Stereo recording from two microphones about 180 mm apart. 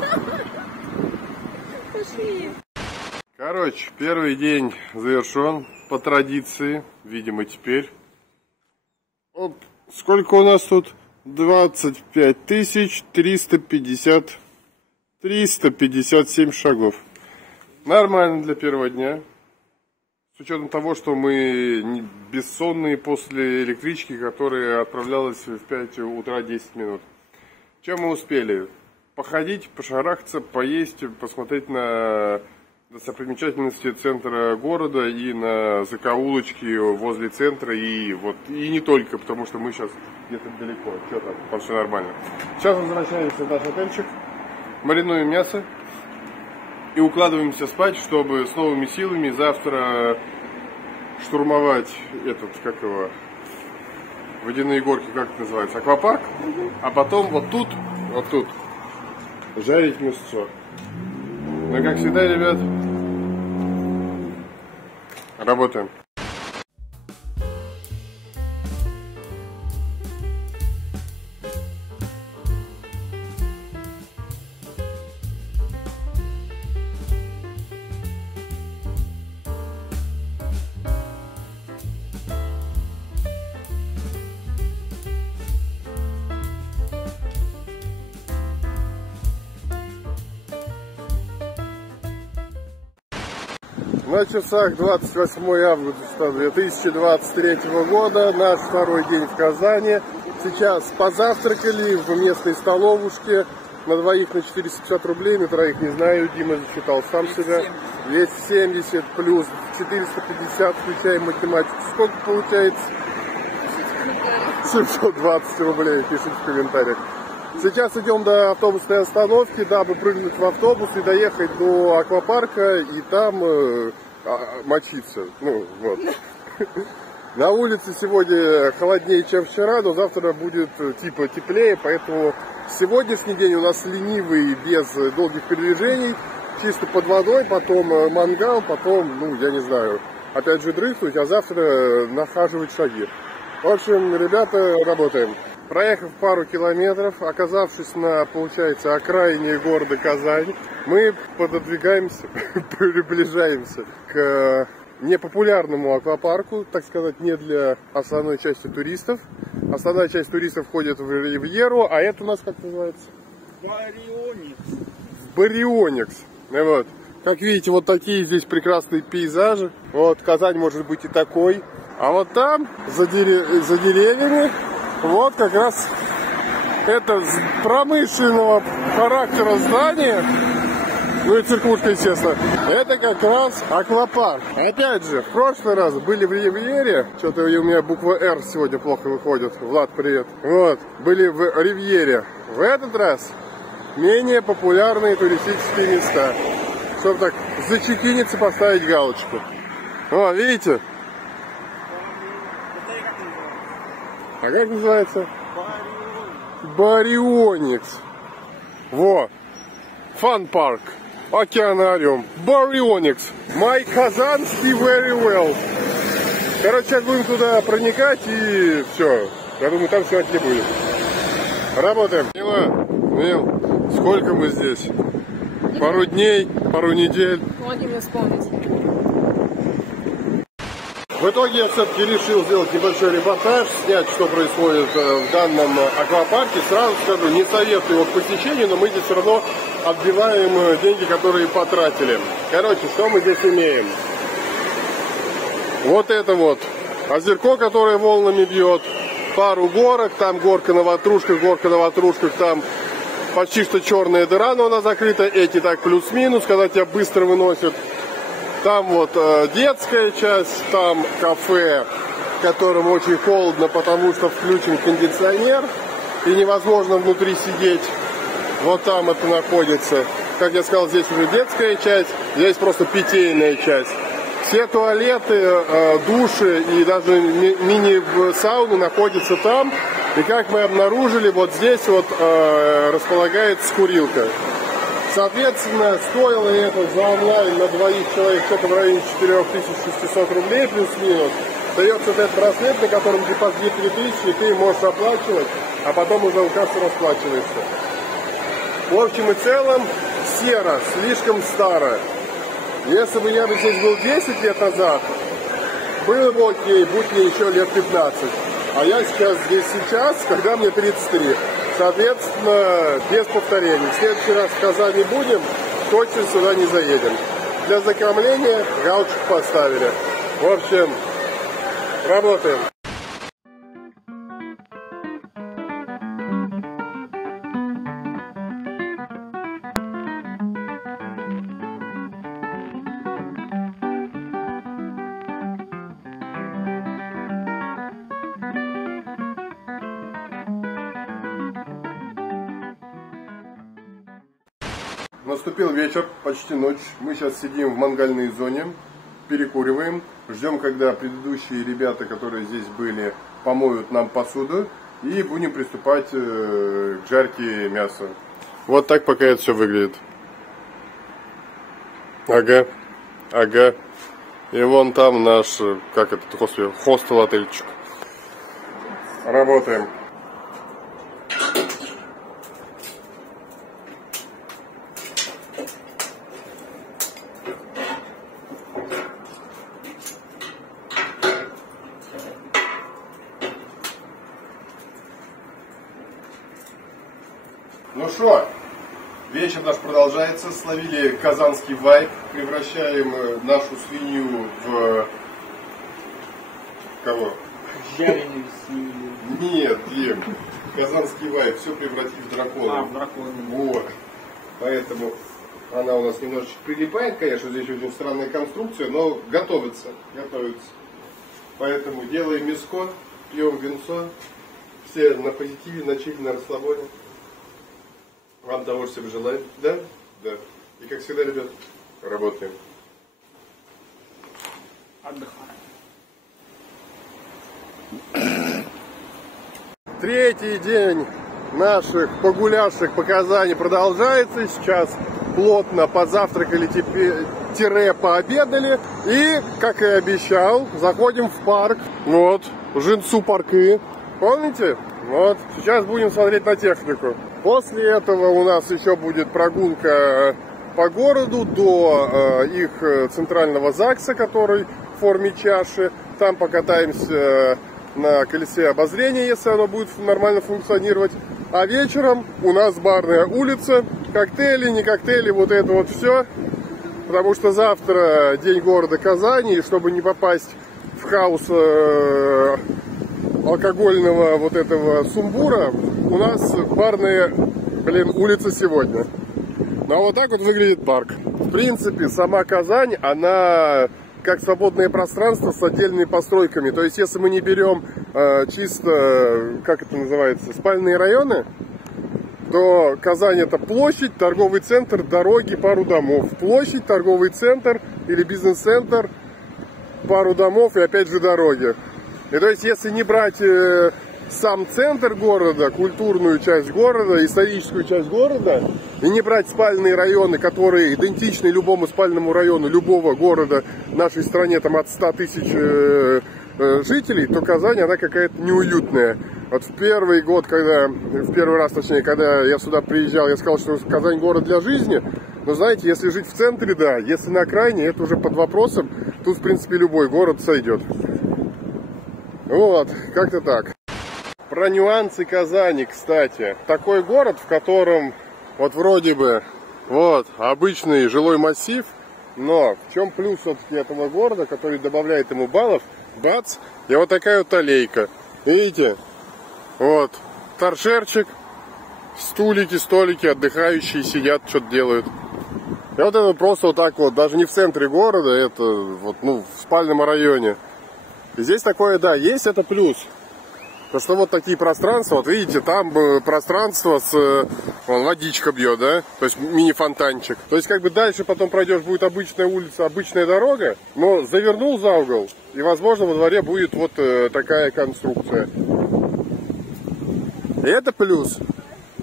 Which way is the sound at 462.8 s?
20° right (ahead or behind).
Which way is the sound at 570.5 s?
25° right (ahead or behind).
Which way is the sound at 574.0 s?
10° right (ahead or behind).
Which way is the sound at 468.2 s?
15° right (ahead or behind).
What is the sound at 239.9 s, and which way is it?
A man's voice, 10° right (ahead or behind).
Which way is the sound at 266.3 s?
Centre (ahead or behind).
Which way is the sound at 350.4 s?
10° right (ahead or behind).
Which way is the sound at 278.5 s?
Centre (ahead or behind).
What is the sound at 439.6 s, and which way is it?
A man's voice, 10° right (ahead or behind).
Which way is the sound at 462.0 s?
5° right (ahead or behind).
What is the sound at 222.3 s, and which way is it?
Speech, centre (ahead or behind).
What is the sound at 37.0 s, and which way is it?
A man's voice, 10° right (ahead or behind).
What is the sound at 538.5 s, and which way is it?
Speech, 15° right (ahead or behind).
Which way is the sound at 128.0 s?
15° right (ahead or behind).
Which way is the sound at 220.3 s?
45° left (ahead or behind).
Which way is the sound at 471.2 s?
15° right (ahead or behind).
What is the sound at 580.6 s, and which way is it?
Speech, 15° right (ahead or behind).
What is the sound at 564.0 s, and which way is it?
Speech, 20° right (ahead or behind).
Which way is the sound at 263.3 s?
10° right (ahead or behind).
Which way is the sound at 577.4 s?
20° right (ahead or behind).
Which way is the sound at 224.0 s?
Centre (ahead or behind).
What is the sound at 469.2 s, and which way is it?
Speech, 20° right (ahead or behind).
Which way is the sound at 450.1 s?
5° right (ahead or behind).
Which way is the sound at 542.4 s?
15° right (ahead or behind).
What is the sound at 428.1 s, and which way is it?
Throat clearing, 20° left (ahead or behind).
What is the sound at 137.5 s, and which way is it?
Speech, 20° right (ahead or behind).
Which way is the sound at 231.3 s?
10° right (ahead or behind).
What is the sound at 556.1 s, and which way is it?
Speech, 10° right (ahead or behind).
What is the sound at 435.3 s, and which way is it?
Speech, 20° right (ahead or behind).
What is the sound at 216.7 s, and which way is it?
Speech, 10° right (ahead or behind).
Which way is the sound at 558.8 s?
30° right (ahead or behind).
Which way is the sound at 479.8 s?
50° right (ahead or behind).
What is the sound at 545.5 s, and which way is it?
Speech, centre (ahead or behind).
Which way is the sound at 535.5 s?
Centre (ahead or behind).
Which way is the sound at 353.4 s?
10° right (ahead or behind).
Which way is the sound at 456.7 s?
20° right (ahead or behind).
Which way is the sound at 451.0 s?
20° right (ahead or behind).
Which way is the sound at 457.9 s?
Centre (ahead or behind).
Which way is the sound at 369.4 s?
5° right (ahead or behind).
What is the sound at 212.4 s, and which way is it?
Speech, centre (ahead or behind).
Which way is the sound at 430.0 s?
10° right (ahead or behind).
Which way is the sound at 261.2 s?
15° right (ahead or behind).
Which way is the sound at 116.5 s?
20° right (ahead or behind).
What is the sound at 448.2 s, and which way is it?
Speech, 20° right (ahead or behind).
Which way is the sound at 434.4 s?
10° right (ahead or behind).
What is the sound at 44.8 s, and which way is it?
A man's voice, 10° left (ahead or behind).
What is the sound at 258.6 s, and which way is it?
Speech, centre (ahead or behind).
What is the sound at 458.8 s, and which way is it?
Speech, 15° right (ahead or behind).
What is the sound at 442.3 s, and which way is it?
Speech, centre (ahead or behind).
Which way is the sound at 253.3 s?
Centre (ahead or behind).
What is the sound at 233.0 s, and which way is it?
A man's voice, 10° right (ahead or behind).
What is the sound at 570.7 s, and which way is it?
Speech, 10° right (ahead or behind).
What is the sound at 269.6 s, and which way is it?
Speech, 10° right (ahead or behind).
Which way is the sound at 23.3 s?
Centre (ahead or behind).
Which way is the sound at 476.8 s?
15° right (ahead or behind).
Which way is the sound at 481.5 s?
25° right (ahead or behind).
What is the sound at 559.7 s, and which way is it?
Speech, 10° right (ahead or behind).